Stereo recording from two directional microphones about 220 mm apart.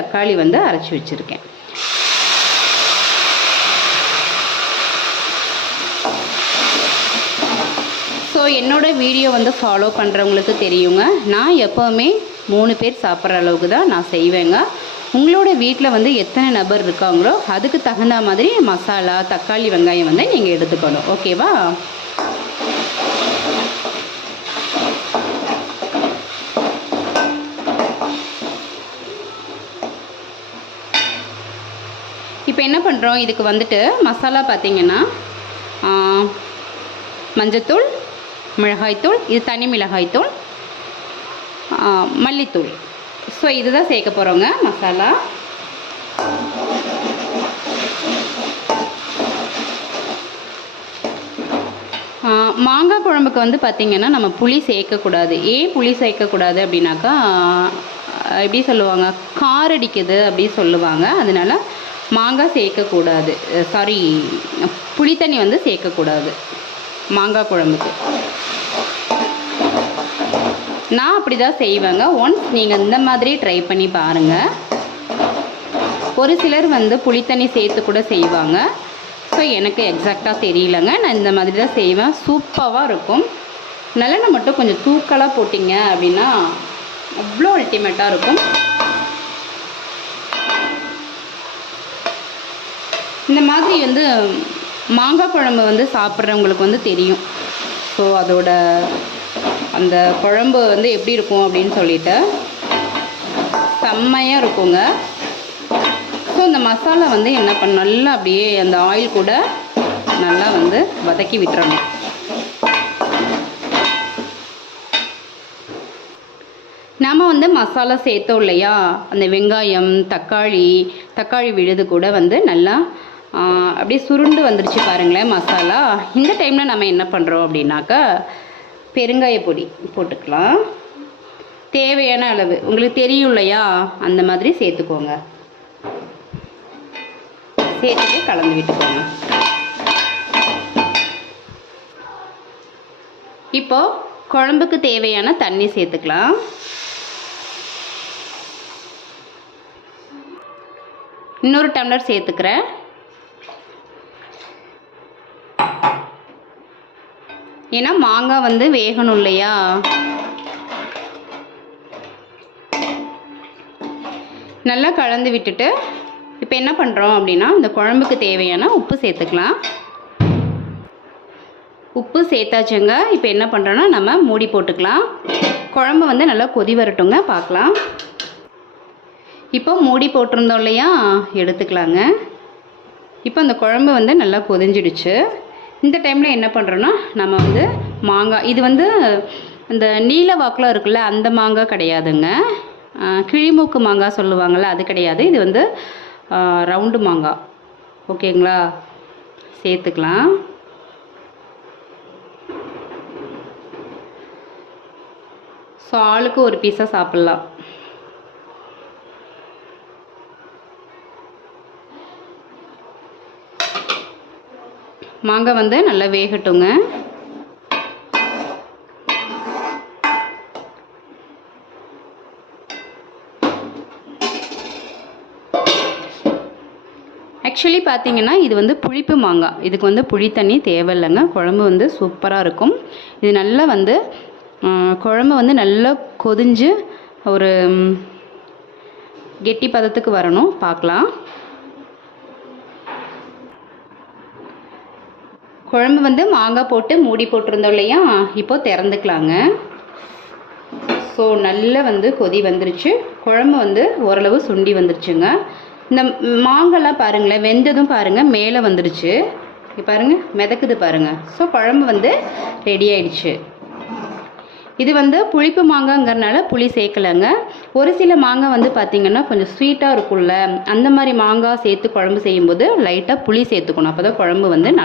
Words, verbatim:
தக்காளி வந்து அரைச்சி வச்சுருக்கேன். ஸோ என்னோடய வீடியோ வந்து ஃபாலோ பண்ணுறவங்களுக்கு தெரியுங்க, நான் எப்போவுமே மூணு பேர் சாப்பிட்ற அளவுக்கு தான் நான் செய்வேங்க. உங்களோட வீட்டில் வந்து எத்தனை நபர் இருக்காங்களோ அதுக்கு தகுந்த மாதிரி மசாலா தக்காளி வெங்காயம் வந்து நீங்கள் எடுத்துக்கணும். ஓகேவா? இப்போ என்ன பண்ணுறோம், இதுக்கு வந்துட்டு மசாலா பார்த்திங்கன்னா மஞ்சத்தூள், மிளகாய்த்தூள், இது தனி மிளகாய்த்தூள், மல்லித்தூள், ஸோ இதுதான் சேர்க்க போகிறோங்க மசாலா. மாங்காய் குழம்புக்கு வந்து பார்த்திங்கன்னா நம்ம புளி சேர்க்கக்கூடாது. ஏன் புளி சேர்க்கக்கூடாது அப்படின்னாக்கா எப்படி சொல்லுவாங்க, காரடிக்குது அப்படி சொல்லுவாங்க. அதனால் மாங்காய் சேர்க்கக்கூடாது, சாரி புளி தண்ணி வந்து சேர்க்கக்கூடாது மாங்காய் குழம்புக்கு. நான் அப்படி தான் செய்வேங்க. ஒன்ஸ் நீங்கள் இந்த மாதிரி ட்ரை பண்ணி பாருங்கள். ஒரு சிலர் வந்து புளித்தண்ணி சேர்த்து கூட செய்வாங்க. ஸோ எனக்கு எக்ஸாக்டாக தெரியலங்க, நான் இந்த மாதிரி தான் செய்வேன். சூப்பராக இருக்கும். நல்லெண்ணெய் மட்டும் கொஞ்சம் தூக்கலாக போட்டிங்க அப்படின்னா அவ்வளோ அல்டிமேட்டாக இருக்கும். இந்த மாதிரி வந்து மாங்காய் குழம்பு வந்து சாப்பிட்றவங்களுக்கு வந்து தெரியும். ஸோ அதோட அந்த குழம்பு வந்து எப்படி இருக்கும் அப்படின்னு சொல்லிட்டு செம்மையாக இருக்குங்க. ஸோ இந்த மசாலா வந்து என்ன பண்ண நல்லா அப்படியே அந்த ஆயில் கூட நல்லா வந்து வதக்கி விட்டுறணும். நாம் வந்து மசாலா சேர்த்தோம் இல்லையா, அந்த வெங்காயம் தக்காளி தக்காளி விழுது கூட வந்து நல்லா அப்படியே சுருண்டு வந்துருச்சு பாருங்களேன் மசாலா. இந்த டைமில் நம்ம என்ன பண்ணுறோம் அப்படின்னாக்கா பெருங்காய பொடி போட்டுக்கலாம். தேவையான அளவு உங்களுக்கு தெரியும் இல்லையா, அந்த மாதிரி சேர்த்துக்கோங்க. சேர்த்துட்டு கலந்து விட்டுக்கோங்க. இப்போது குழம்புக்கு தேவையான தண்ணி சேர்த்துக்கலாம். இன்னொரு டம்ளர் சேர்த்துக்கிறேன். ஏன்னா மாங்காய் வந்து வேகணும் இல்லையா. நல்லா கலந்து விட்டுட்டு இப்போ என்ன பண்ணுறோம் அப்படின்னா இந்த குழம்புக்கு தேவையான உப்பு சேர்த்துக்கலாம். உப்பு சேர்த்தாச்சுங்க. இப்போ என்ன பண்ணுறோன்னா நம்ம மூடி போட்டுக்கலாம். குழம்பு வந்து நல்லா கொதி வரட்டுங்க, பார்க்கலாம். இப்போ மூடி போட்டிருந்தோம் இல்லையா, எடுத்துக்கலாங்க. இப்போ அந்த குழம்பு வந்து நல்லா கொதிஞ்சிடுச்சு. இந்த டைமில் என்ன பண்ணுறோன்னா நம்ம வந்து மாங்காய், இது வந்து இந்த நீல வாக்கில் இருக்குல்ல அந்த மாங்காய் கிடையாதுங்க. கிழிமூக்கு மாங்காய் சொல்லுவாங்கள்ல அது கிடையாது. இது வந்து ரவுண்டு மாங்காய். ஓகேங்களா? சேர்த்துக்கலாம். ஸோ ஆளுக்கு ஒரு பீஸாக சாப்பிட்லாம். மாங்காய் வந்து நல்லா வேகட்டுங்க. ஆக்சுவலி பார்த்தீங்கன்னா இது வந்து புளிப்பு மாங்காய். இதுக்கு வந்து புளி தண்ணி தேவையில்லைங்க. குழம்பு வந்து சூப்பராக இருக்கும். இது நல்லா வந்து குழம்பு வந்து நல்லா கொதிஞ்சு ஒரு கெட்டி பதத்துக்கு வரணும், பார்க்கலாம். குழம்பு வந்து மாங்காய் போட்டு மூடி போட்டிருந்தோம் இல்லையா, இப்போது திறந்துக்கலாங்க. ஸோ நல்லா வந்து கொதி வந்துருச்சு. குழம்பு வந்து ஓரளவு சுண்டி வந்துருச்சுங்க. இந்த மாங்காய்லாம் பாருங்களேன், வெந்ததும் பாருங்கள் மேலே வந்துடுச்சு. இப்போ பாருங்கள் மிதக்குது பாருங்கள். ஸோ குழம்பு வந்து ரெடி ஆயிடுச்சு. இது வந்து புளிப்பு மாங்காய்ங்கிறனால புளி சேர்க்கலைங்க. ஒரு சில மாங்காய் வந்து பார்த்திங்கன்னா கொஞ்சம் ஸ்வீட்டாக இருக்கும்ல, அந்த மாதிரி மாங்காய் சேர்த்து குழம்பு செய்யும்போது லைட்டாக புளி சேர்த்துக்கணும். அப்போ தான் குழம்பு வந்து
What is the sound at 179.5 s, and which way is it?
Speech, 45° left (ahead or behind).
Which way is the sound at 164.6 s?
45° left (ahead or behind).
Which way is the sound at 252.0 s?
40° left (ahead or behind).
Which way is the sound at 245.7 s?
40° left (ahead or behind).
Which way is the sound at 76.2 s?
45° left (ahead or behind).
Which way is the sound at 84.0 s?
45° left (ahead or behind).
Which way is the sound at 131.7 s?
50° left (ahead or behind).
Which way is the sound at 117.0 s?
45° left (ahead or behind).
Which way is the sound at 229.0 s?
45° left (ahead or behind).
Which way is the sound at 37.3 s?
50° left (ahead or behind).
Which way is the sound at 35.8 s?
45° left (ahead or behind).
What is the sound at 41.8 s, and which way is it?
A woman's voice, 45° left (ahead or behind).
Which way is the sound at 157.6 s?
50° left (ahead or behind).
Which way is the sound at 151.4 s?
45° left (ahead or behind).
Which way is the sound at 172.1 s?
50° left (ahead or behind).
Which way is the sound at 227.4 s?
50° left (ahead or behind).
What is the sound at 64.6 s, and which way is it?
Speech, 45° left (ahead or behind).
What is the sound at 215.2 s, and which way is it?
A woman's voice, 45° left (ahead or behind).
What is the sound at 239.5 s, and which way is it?
A woman's voice, 50° left (ahead or behind).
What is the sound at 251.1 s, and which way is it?
Speech, 40° left (ahead or behind).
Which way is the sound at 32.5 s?
50° left (ahead or behind).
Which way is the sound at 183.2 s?
50° left (ahead or behind).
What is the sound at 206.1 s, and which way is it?
A woman's voice, 45° left (ahead or behind).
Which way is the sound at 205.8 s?
45° left (ahead or behind).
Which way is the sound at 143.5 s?
50° left (ahead or behind).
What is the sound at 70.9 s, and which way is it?
A woman's voice, 45° left (ahead or behind).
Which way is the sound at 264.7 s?
45° left (ahead or behind).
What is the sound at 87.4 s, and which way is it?
A woman's voice, 45° left (ahead or behind).